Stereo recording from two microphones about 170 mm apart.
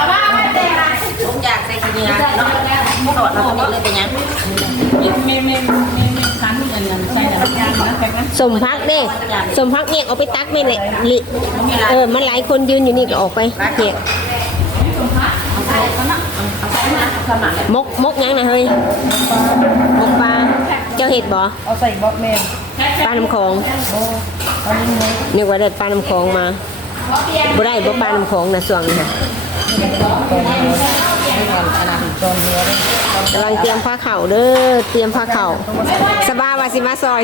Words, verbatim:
ผมอยากใส่กินยาเนาะตอดเราตัวนี้เลยเป็นยังมีมีมีมีคันอันนั้นใส่แบบยานะสมพักเด้สมพักเนี่ยเอาไปตักไม่เลยเออมันหลายคนยืนอยู่นี่ก็ออกไปเนี่ยมกมกยังนะเฮ้ยมกปลาเจ้าเห็ดบ่เอาใส่บล็อกแมนปลาน้ำคลองนึกว่าได้ปลาน้ำคลองมาบ่ได้บ่ปลาน้ำคลองนะส่วนนี้ค่ะกำลังเตรียมผ้าเข่าเด้อเตรียมผ้าเข่าสบายว่าสิมาซอย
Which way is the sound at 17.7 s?
35° left (ahead or behind).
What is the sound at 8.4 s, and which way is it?
A woman's voice, 25° left (ahead or behind).